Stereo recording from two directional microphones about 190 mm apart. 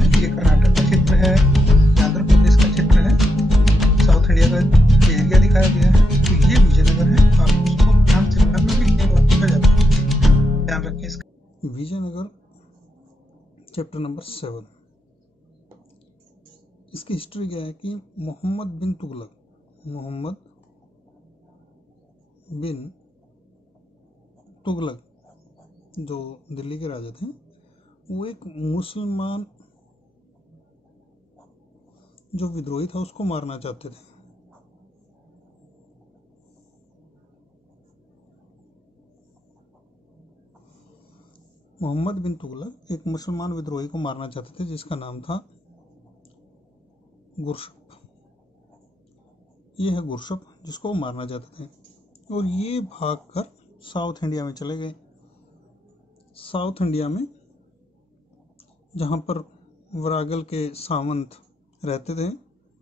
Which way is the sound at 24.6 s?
25° left (ahead or behind).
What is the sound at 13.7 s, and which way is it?
Speech, 30° left (ahead or behind).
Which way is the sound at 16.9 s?
30° left (ahead or behind).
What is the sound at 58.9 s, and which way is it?
Speech, 30° left (ahead or behind).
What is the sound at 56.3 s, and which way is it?
Speech, 30° left (ahead or behind).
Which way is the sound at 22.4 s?
30° left (ahead or behind).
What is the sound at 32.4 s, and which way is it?
A man's voice, 30° left (ahead or behind).